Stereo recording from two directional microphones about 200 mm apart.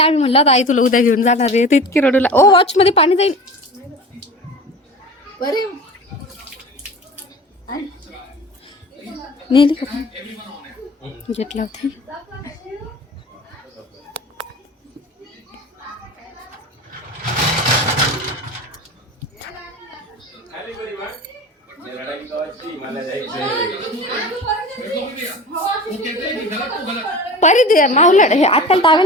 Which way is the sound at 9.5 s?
25° left (ahead or behind).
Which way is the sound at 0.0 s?
30° left (ahead or behind).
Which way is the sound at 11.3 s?
35° left (ahead or behind).